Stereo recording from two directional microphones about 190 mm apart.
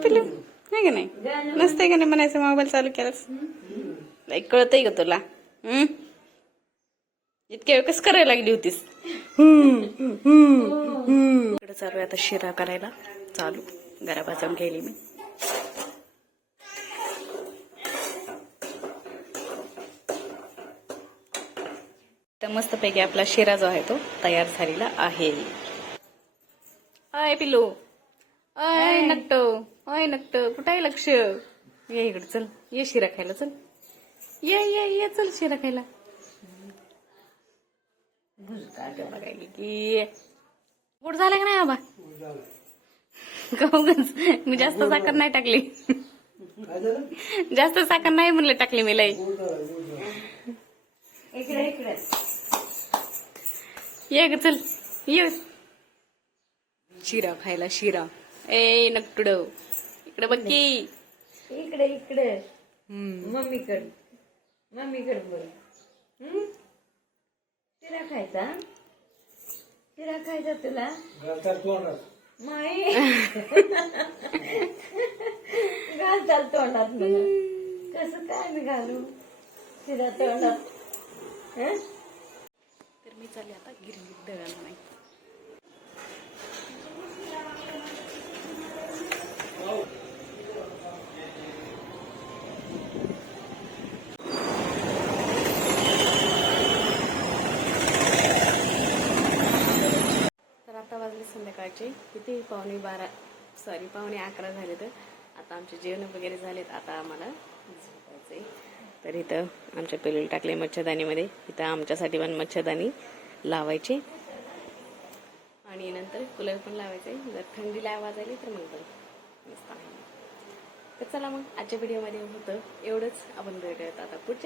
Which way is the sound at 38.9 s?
15° right (ahead or behind).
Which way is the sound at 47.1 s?
Centre (ahead or behind).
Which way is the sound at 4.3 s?
Centre (ahead or behind).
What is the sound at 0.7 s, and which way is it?
A woman's voice, centre (ahead or behind).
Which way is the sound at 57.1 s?
25° right (ahead or behind).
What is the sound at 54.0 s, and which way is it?
A woman's voice, 5° right (ahead or behind).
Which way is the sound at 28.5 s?
20° right (ahead or behind).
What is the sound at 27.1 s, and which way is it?
A woman's voice, 10° right (ahead or behind).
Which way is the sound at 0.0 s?
5° right (ahead or behind).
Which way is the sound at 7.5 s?
5° left (ahead or behind).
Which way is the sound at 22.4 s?
5° left (ahead or behind).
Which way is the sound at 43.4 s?
10° right (ahead or behind).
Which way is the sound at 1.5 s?
Centre (ahead or behind).